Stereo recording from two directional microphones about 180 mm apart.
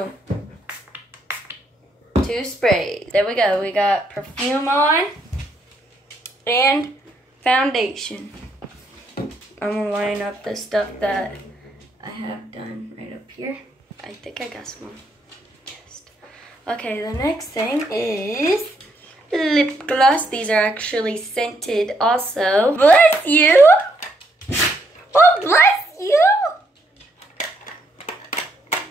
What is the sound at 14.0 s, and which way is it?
Speech, centre (ahead or behind).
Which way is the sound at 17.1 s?
20° left (ahead or behind).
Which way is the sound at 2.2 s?
Centre (ahead or behind).